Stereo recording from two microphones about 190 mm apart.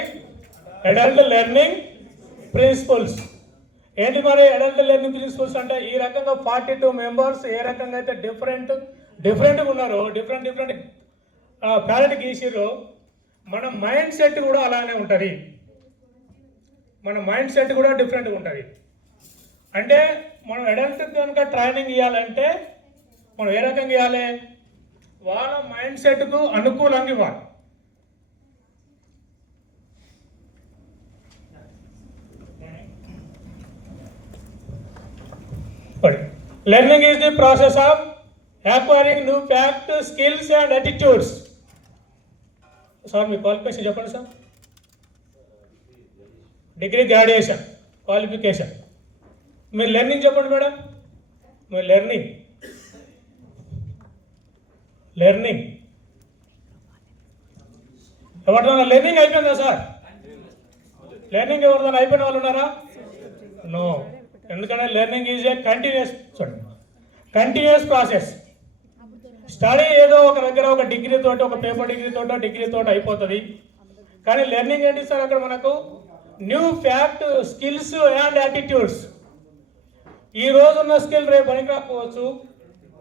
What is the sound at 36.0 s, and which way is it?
A man's voice, 35° right (ahead or behind).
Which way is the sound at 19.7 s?
55° right (ahead or behind).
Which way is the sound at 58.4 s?
35° right (ahead or behind).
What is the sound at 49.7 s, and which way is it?
A man's voice, 35° right (ahead or behind).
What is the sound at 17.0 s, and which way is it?
A man's voice, 65° right (ahead or behind).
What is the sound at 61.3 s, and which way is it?
A man's voice, 35° right (ahead or behind).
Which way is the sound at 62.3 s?
35° right (ahead or behind).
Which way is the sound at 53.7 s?
35° right (ahead or behind).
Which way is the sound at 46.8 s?
35° right (ahead or behind).